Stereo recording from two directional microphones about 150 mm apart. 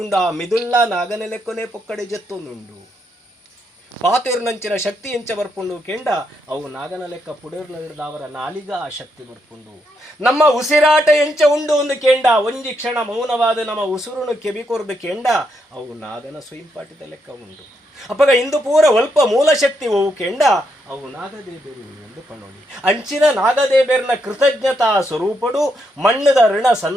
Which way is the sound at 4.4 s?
Centre (ahead or behind).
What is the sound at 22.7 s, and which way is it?
Speech, 5° right (ahead or behind).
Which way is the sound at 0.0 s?
Centre (ahead or behind).